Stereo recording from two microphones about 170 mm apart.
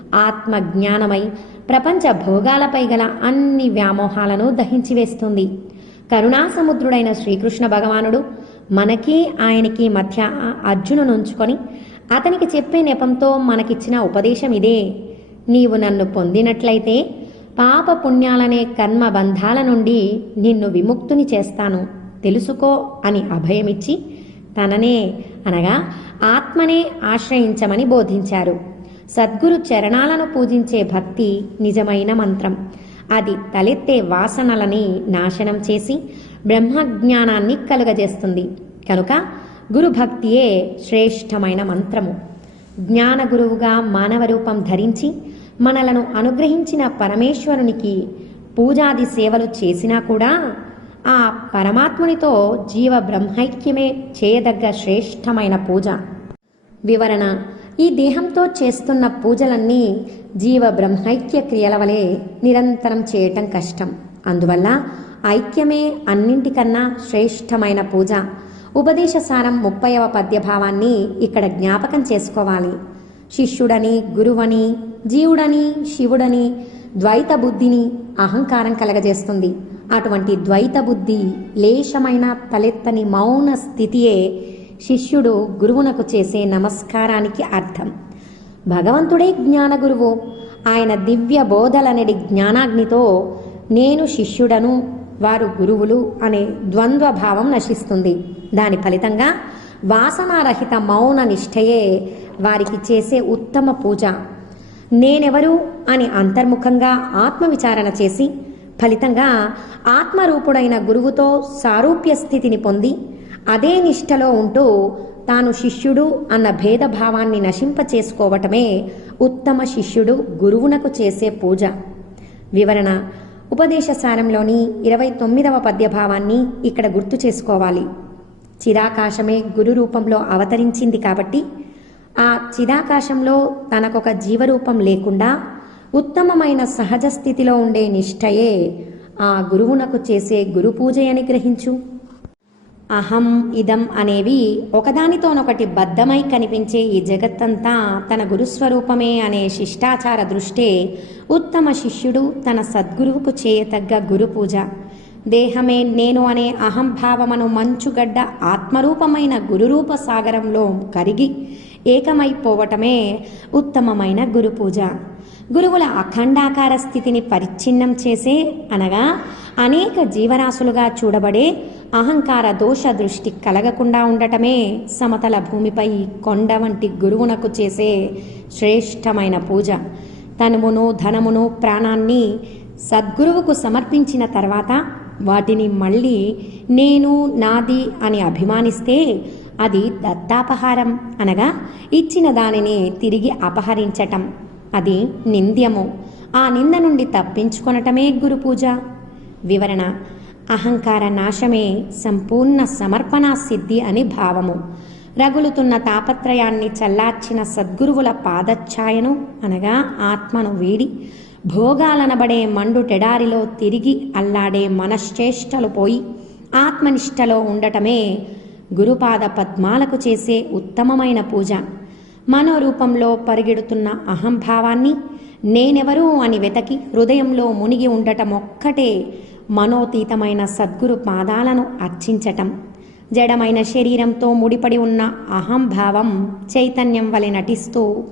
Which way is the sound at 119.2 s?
35° left (ahead or behind).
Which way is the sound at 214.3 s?
40° left (ahead or behind).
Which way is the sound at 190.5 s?
40° left (ahead or behind).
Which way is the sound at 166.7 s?
40° left (ahead or behind).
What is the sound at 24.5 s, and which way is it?
A woman's voice, 35° left (ahead or behind).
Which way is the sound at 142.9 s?
45° left (ahead or behind).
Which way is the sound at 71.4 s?
30° left (ahead or behind).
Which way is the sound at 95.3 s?
35° left (ahead or behind).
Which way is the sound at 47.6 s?
30° left (ahead or behind).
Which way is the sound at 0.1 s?
35° left (ahead or behind).